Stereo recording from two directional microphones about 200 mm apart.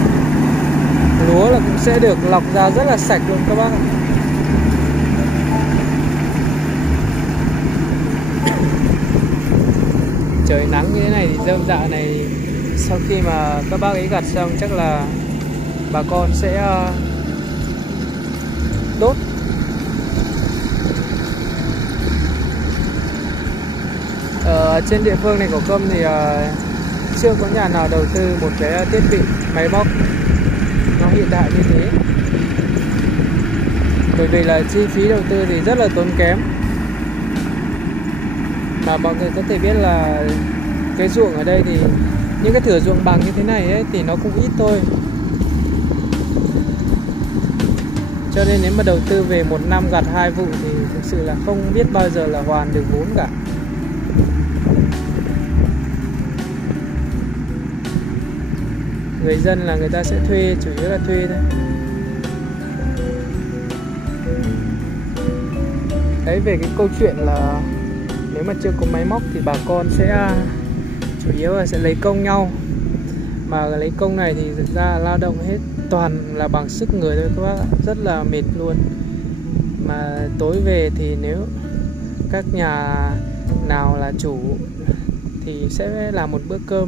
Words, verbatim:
Lúa là cũng sẽ được lọc ra rất là sạch luôn các bác ạ. Trời nắng như thế này thì rơm rạ này sau khi mà các bác ấy gặt xong chắc là bà con sẽ đốt. Ở trên địa phương này của Công thì chưa có nhà nào đầu tư một cái thiết bị máy móc nó hiện đại như thế, bởi vì là chi phí đầu tư thì rất là tốn kém. Mà mọi người có thể biết là cái ruộng ở đây thì những cái thửa ruộng bằng như thế này ấy, thì nó cũng ít thôi, cho nên nếu mà đầu tư về một năm gặt hai vụ thì thực sự là không biết bao giờ là hoàn được vốn cả. Người dân là người ta sẽ thuê, chủ yếu là thuê thôi. Đấy, về cái câu chuyện là nếu mà chưa có máy móc thì bà con sẽ chủ yếu là sẽ lấy công nhau. Mà lấy công này thì thực ra lao động hết toàn là bằng sức người thôi các bác ạ, rất là mệt luôn. Mà tối về thì nếu các nhà nào là chủ thì sẽ làm một bữa cơm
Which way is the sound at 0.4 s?
5° left (ahead or behind).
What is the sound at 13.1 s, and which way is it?
Speech, 10° right (ahead or behind).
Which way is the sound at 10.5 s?
25° right (ahead or behind).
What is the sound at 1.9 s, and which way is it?
Speech, 20° right (ahead or behind).